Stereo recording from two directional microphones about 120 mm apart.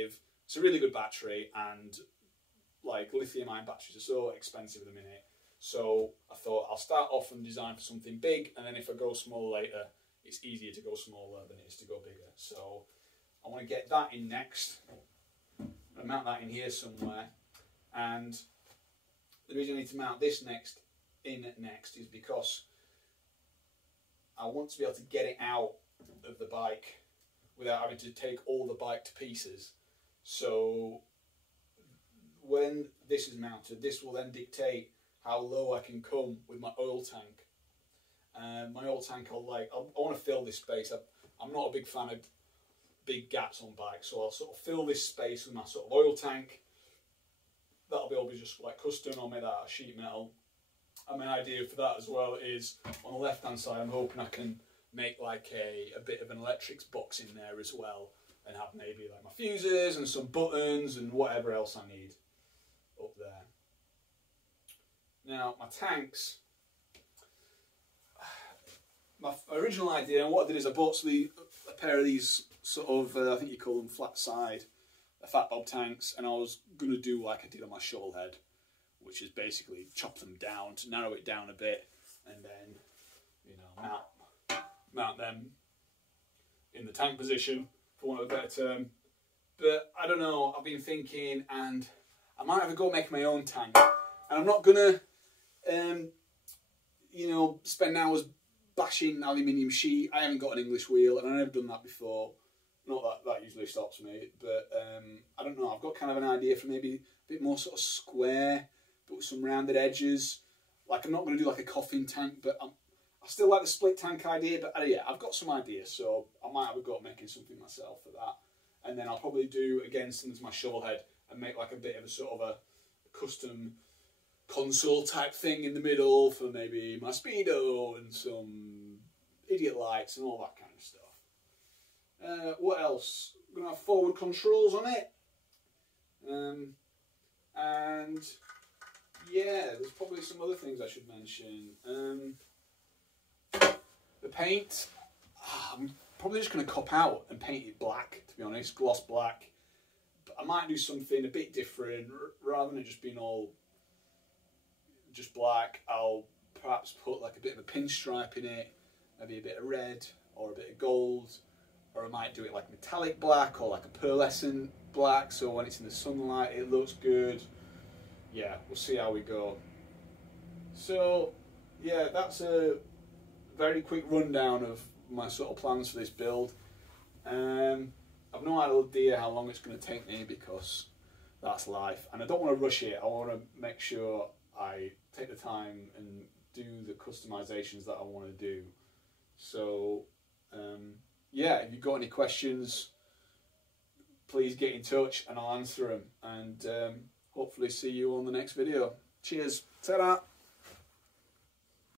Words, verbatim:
It's a really good battery, and like lithium-ion batteries are so expensive at the minute. So I thought I'll start off and design for something big, and then if I go small later, it's easier to go smaller than it is to go bigger. So I want to get that in next. I'm going to mount that in here somewhere. And the reason I need to mount this next in next is because I want to be able to get it out of the bike without having to take all the bike to pieces. So when this is mounted, this will then dictate how low I can come with my oil tank. Uh, my oil tank, I'll like, I'll, I want to fill this space. I, I'm not a big fan of big gaps on bikes, so I'll sort of fill this space with my sort of oil tank. That'll be all just like custom. I'll make that out of sheet metal. And my idea for that as well is on the left hand side, I'm hoping I can make like a, a bit of an electrics box in there as well, and have maybe like my fuses and some buttons and whatever else I need up there. Now my tanks, my original idea, and what I did is I bought the, a pair of these sort of, uh, I think you call them flat side, fat bob tanks, and I was going to do like I did on my shovel head, which is basically chop them down to narrow it down a bit, and then, you know, mount, mount them in the tank position, for want of a better term. But I don't know, I've been thinking, and I might have a go make my own tank, and I'm not gonna, um, you know, spend hours bashing aluminium sheet. I haven't got an English wheel, and I've never done that before. Not that that usually stops me, but um, I don't know. I've got kind of an idea for maybe a bit more sort of square, but with some rounded edges. Like I'm not going to do like a coffin tank, but I'm, I still like the split tank idea. But uh, yeah, I've got some ideas, so I might have a go at making something myself for that. And then I'll probably do again similar to my shovel head and make like a bit of a sort of a custom console type thing in the middle for maybe my speedo and some idiot lights and all that kind of stuff. Uh, what else? I'm going to have forward controls on it. Um, and yeah, there's probably some other things I should mention. Um, the paint, I'm probably just going to cop out and paint it black, to be honest, gloss black. But I might do something a bit different, rather than it just being all just black. I'll perhaps put like a bit of a pinstripe in it, maybe a bit of red or a bit of gold. Or I might do it like metallic black or like a pearlescent black, so when it's in the sunlight it looks good. Yeah, we'll see how we go. So yeah, that's a very quick rundown of my sort of plans for this build. Um, I've no idea how long it's going to take me, because that's life, and I don't want to rush it. I want to make sure I take the time and do the customizations that I want to do. So um, yeah, if you've got any questions, please get in touch and I'll answer them. And um, hopefully see you on the next video. Cheers. Ta-da.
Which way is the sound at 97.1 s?
25° left (ahead or behind).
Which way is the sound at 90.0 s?
15° left (ahead or behind).